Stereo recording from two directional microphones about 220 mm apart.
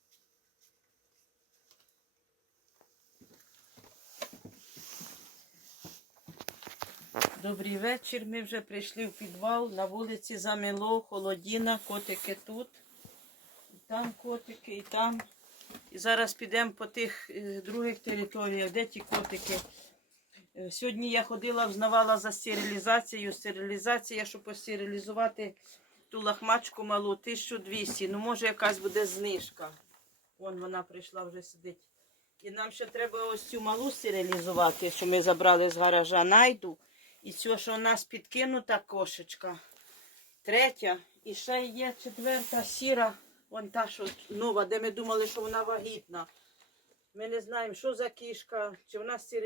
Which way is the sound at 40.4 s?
50° left (ahead or behind).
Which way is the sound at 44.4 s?
20° right (ahead or behind).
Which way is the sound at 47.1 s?
20° right (ahead or behind).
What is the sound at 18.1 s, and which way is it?
Speech, 30° left (ahead or behind).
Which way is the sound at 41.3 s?
35° left (ahead or behind).